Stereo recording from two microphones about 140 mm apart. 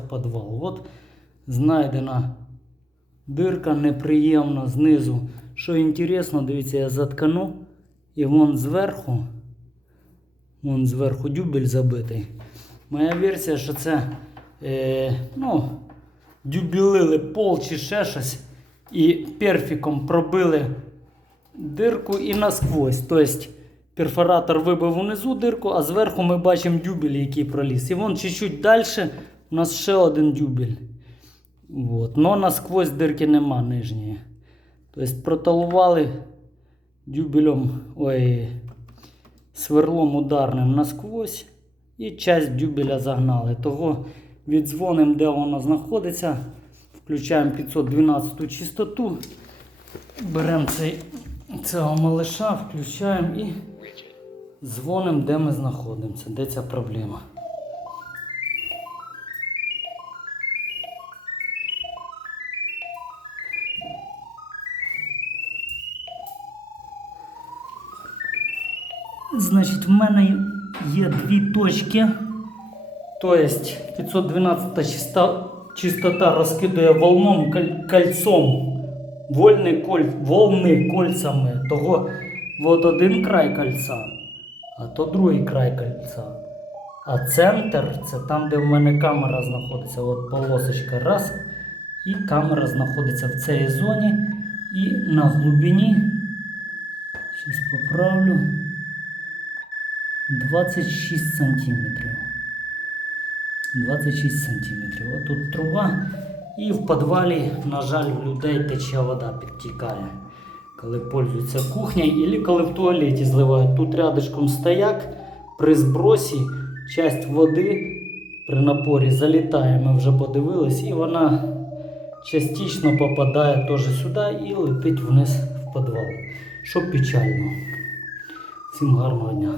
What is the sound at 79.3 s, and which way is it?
Speech, 5° left (ahead or behind).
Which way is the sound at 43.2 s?
5° right (ahead or behind).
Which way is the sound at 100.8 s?
40° left (ahead or behind).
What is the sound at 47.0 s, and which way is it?
A man's voice, centre (ahead or behind).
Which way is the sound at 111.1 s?
Centre (ahead or behind).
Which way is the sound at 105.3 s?
5° left (ahead or behind).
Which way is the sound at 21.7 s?
Centre (ahead or behind).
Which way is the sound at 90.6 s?
15° left (ahead or behind).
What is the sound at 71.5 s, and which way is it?
Speech, 10° left (ahead or behind).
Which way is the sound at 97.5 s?
Centre (ahead or behind).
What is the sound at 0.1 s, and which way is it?
A man's voice, 5° left (ahead or behind).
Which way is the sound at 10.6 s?
Centre (ahead or behind).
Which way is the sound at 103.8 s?
5° left (ahead or behind).